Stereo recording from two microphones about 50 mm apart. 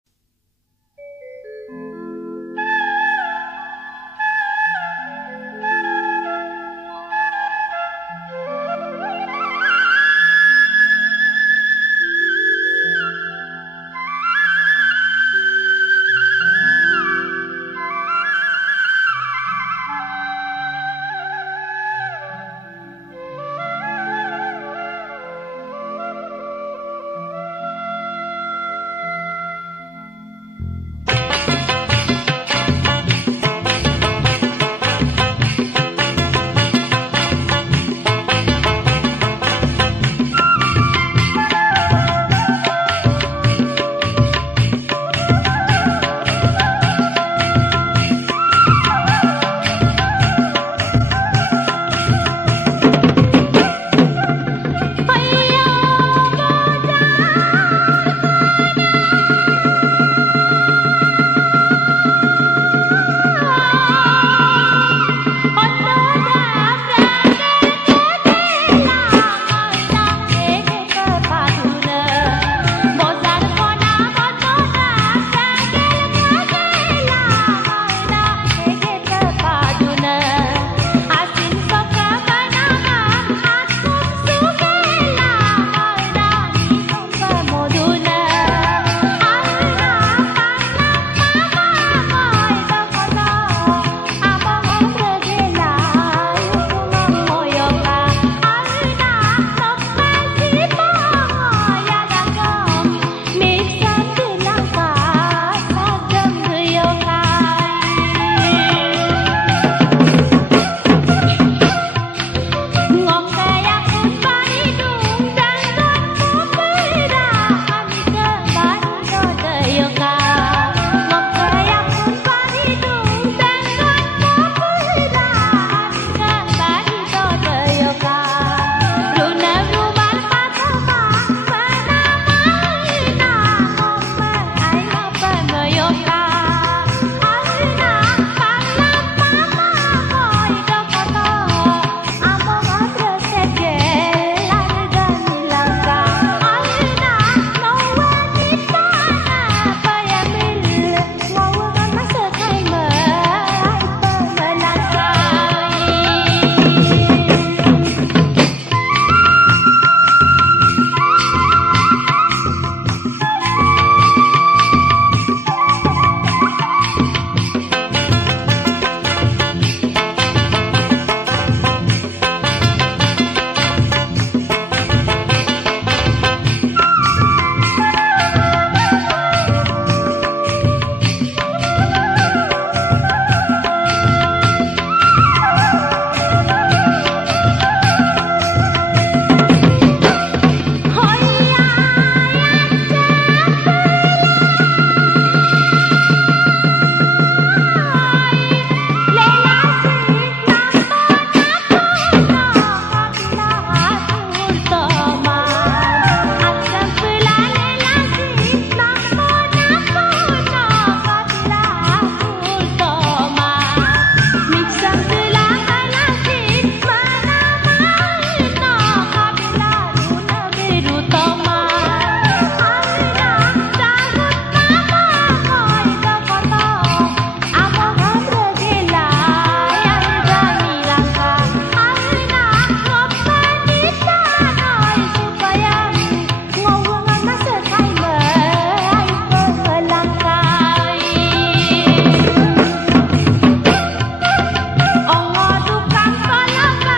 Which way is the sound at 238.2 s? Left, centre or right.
Right.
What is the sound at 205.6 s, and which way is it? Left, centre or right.
Music, right.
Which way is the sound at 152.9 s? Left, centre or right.
Right.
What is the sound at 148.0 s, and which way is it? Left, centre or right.
Music of bollywood, right.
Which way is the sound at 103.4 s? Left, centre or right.
Right.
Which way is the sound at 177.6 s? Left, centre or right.
Right.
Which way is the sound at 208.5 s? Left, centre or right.
Right.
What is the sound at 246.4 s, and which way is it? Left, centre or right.
Music, right.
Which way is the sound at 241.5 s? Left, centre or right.
Right.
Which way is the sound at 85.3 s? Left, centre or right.
Right.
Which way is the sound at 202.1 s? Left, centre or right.
Right.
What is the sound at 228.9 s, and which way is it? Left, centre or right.
Music, right.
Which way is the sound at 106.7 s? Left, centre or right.
Right.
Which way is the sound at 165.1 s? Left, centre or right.
Right.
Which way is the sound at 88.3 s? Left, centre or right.
Right.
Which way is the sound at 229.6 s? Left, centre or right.
Right.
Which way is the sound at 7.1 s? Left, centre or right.
Right.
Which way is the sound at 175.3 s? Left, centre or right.
Right.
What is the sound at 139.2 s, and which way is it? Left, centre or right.
Music, right.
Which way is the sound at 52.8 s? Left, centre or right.
Right.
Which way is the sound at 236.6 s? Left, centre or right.
Right.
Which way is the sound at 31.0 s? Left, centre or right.
Right.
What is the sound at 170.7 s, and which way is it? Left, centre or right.
Music, right.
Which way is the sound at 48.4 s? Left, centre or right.
Right.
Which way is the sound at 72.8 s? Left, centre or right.
Right.